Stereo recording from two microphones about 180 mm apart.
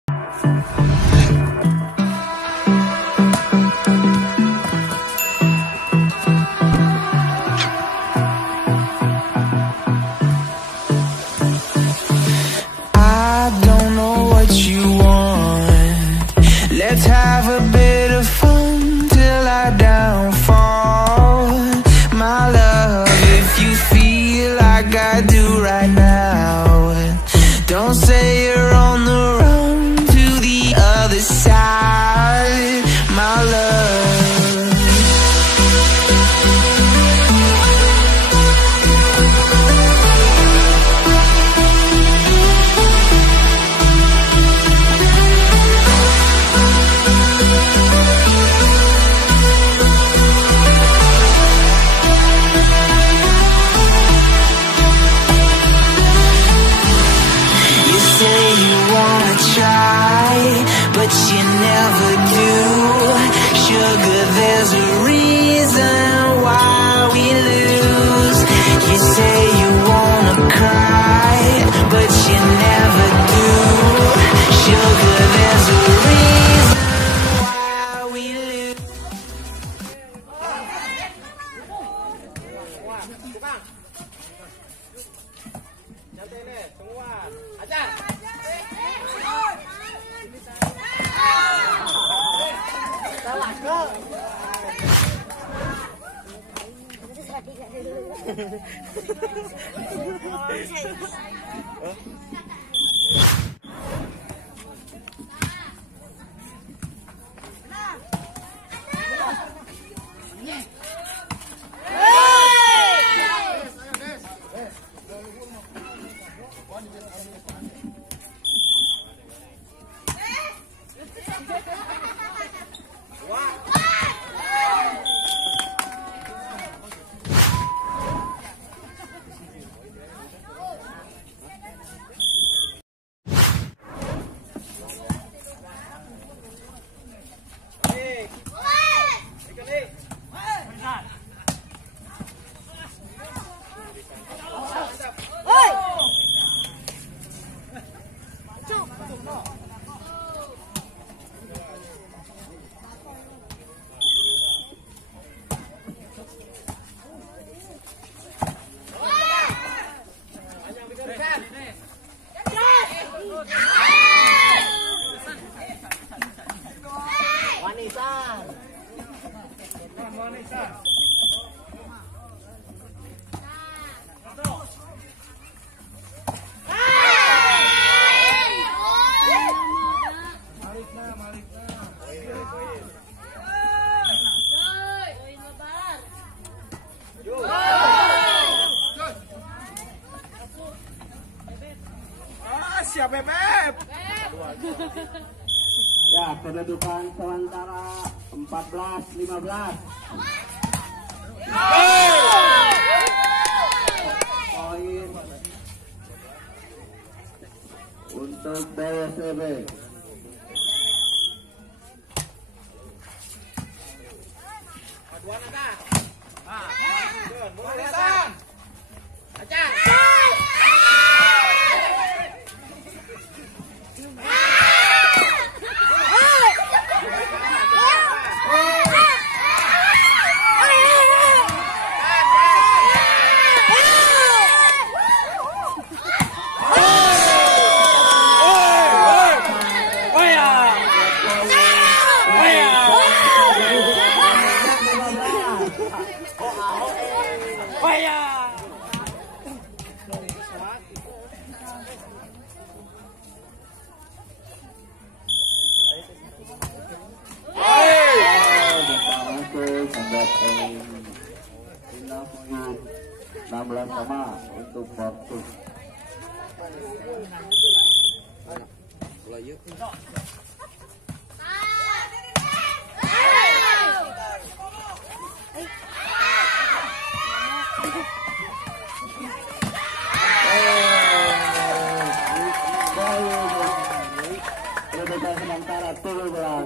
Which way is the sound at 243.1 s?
45° right (ahead or behind).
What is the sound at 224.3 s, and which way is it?
Screaming, 60° right (ahead or behind).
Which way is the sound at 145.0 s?
60° right (ahead or behind).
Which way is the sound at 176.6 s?
65° right (ahead or behind).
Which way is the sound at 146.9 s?
60° right (ahead or behind).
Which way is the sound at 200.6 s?
15° left (ahead or behind).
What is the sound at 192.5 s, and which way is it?
Speech, 65° left (ahead or behind).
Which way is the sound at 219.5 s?
60° right (ahead or behind).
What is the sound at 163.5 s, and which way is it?
Screaming, 60° right (ahead or behind).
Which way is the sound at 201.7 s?
55° right (ahead or behind).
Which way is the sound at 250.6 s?
50° right (ahead or behind).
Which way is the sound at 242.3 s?
55° right (ahead or behind).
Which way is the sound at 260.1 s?
60° right (ahead or behind).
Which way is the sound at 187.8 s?
60° right (ahead or behind).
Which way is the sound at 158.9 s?
60° right (ahead or behind).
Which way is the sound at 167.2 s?
60° right (ahead or behind).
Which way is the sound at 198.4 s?
5° right (ahead or behind).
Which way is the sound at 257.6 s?
40° right (ahead or behind).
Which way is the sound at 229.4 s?
65° right (ahead or behind).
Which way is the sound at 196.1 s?
10° left (ahead or behind).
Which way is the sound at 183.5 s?
60° right (ahead or behind).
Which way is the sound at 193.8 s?
55° right (ahead or behind).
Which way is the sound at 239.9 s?
60° right (ahead or behind).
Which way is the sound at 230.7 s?
35° right (ahead or behind).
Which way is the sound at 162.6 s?
65° right (ahead or behind).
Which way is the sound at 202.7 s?
55° right (ahead or behind).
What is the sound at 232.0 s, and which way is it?
Crowd, 60° right (ahead or behind).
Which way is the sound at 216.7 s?
60° right (ahead or behind).